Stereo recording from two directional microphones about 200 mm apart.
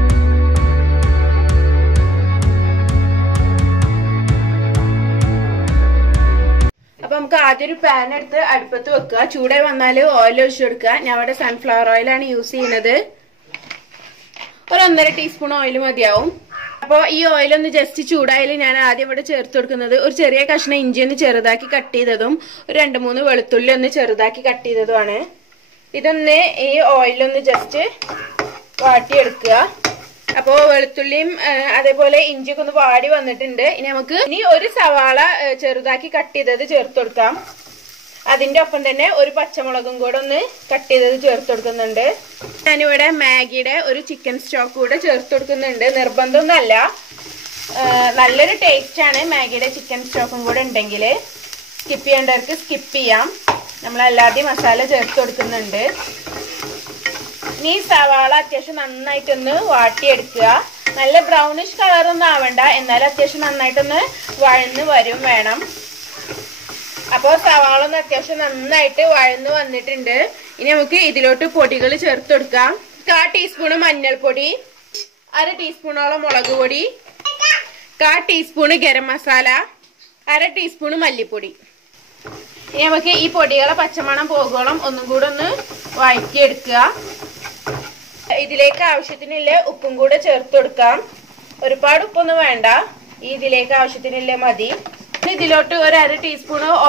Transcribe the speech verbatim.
അപ്പൊ നമുക്ക് ആദ്യം ഒരു പാൻ എടുത്ത് അടുപ്പത്ത് വെക്കുക. ചൂടായി വന്നാല് ഓയിൽ ഒഴിച്ചു കൊടുക്കുക. ഞാൻ ഇവിടെ സൺഫ്ലവർ ഓയിലാണ് യൂസ് ചെയ്യുന്നത്. ഒരു ഒന്നര ടീസ്പൂൺ ഓയിൽ മതിയാവും. അപ്പൊ ഈ ഓയിൽ ഒന്ന് ജസ്റ്റ് ചൂടായാലും ഞാൻ ആദ്യം ഇവിടെ ചേർത്ത് കൊടുക്കുന്നത് ഒരു ചെറിയ കഷ്ണം ഇഞ്ചി ഒന്ന് ചെറുതാക്കി കട്ട് ചെയ്തതും ഒരു രണ്ട് മൂന്ന് വെളുത്തുള്ളി ഒന്ന് ചെറുതാക്കി കട്ട് ചെയ്തതുമാണ്. ഇതൊന്ന് ഈ ഓയിലൊന്ന് ജസ്റ്റ് വാട്ടിയെടുക്കുക. അപ്പോ വെളുത്തുള്ളിയും അതേപോലെ ഇഞ്ചിയൊക്കെ ഒന്ന് വാടി വന്നിട്ടുണ്ട്. ഇനി നമുക്ക് ഇനി ഒരു സവാള ചെറുതാക്കി കട്ട് ചെയ്തത് ചേർത്ത് കൊടുക്കാം. അതിന്റെ ഒപ്പം തന്നെ ഒരു പച്ചമുളകും കൂടെ ഒന്ന് കട്ട് ചെയ്തത് ചേർത്ത് കൊടുക്കുന്നുണ്ട്. ഞാനിവിടെ മാഗിയുടെ ഒരു ചിക്കൻ സ്റ്റോക്ക് കൂടെ ചേർത്ത് കൊടുക്കുന്നുണ്ട്. നിർബന്ധമൊന്നുമല്ല, നല്ലൊരു ടേസ്റ്റ് ആണ് മാഗിയുടെ ചിക്കൻ സ്റ്റോക്കും കൂടെ ഉണ്ടെങ്കിൽ. സ്കിപ്പ് ചെയ്യേണ്ടവർക്ക് സ്കിപ്പ് ചെയ്യാം. നമ്മളല്ലാതെ മസാല ചേർത്ത് കൊടുക്കുന്നുണ്ട്. ഇനി സവാള അത്യാവശ്യം നന്നായിട്ടൊന്ന് വാട്ടിയെടുക്കുക. നല്ല ബ്രൗണിഷ് കളറൊന്നും ആവണ്ട, എന്നാലും അത്യാവശ്യം നന്നായിട്ടൊന്ന് വഴന്ന് വരും വേണം. അപ്പോൾ സവാള ഒന്ന് അത്യാവശ്യം നന്നായിട്ട് വഴന്ന് വന്നിട്ടുണ്ട്. ഇനി നമുക്ക് ഇതിലോട്ട് പൊടികൾ ചേർത്ത് കൊടുക്കാം. കാ ടീസ്പൂണ് മഞ്ഞൾപ്പൊടി, അര ടീസ്പൂണോളം മുളക് പൊടി, കാ ടീസ്പൂണ് ഗരം മസാല, അര ടീസ്പൂണ് മല്ലിപ്പൊടി. ഇനി നമുക്ക് ഈ പൊടികളെ പച്ചമണം പോകുവോളം ഒന്നും കൂടെ ഒന്ന് വഴറ്റിയെടുക്കുക. ഇതിലേക്ക് ആവശ്യത്തിനുള്ള ഉപ്പും കൂടെ ചേർത്ത് കൊടുക്കാം. ഒരുപാട് ഉപ്പൊന്നും വേണ്ട, ഇതിലേക്ക് ആവശ്യത്തിനുള്ള മതി. ഇതിലോട്ട് ഒരു അര ടീസ്പൂണ്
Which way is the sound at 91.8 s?
35° right (ahead or behind).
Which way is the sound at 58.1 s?
30° right (ahead or behind).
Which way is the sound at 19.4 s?
45° right (ahead or behind).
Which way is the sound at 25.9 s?
50° right (ahead or behind).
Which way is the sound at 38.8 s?
35° right (ahead or behind).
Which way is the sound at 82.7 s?
25° right (ahead or behind).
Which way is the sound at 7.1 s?
45° right (ahead or behind).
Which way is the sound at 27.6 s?
5° right (ahead or behind).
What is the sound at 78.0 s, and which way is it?
A woman's voice, 50° right (ahead or behind).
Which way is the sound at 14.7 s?
25° right (ahead or behind).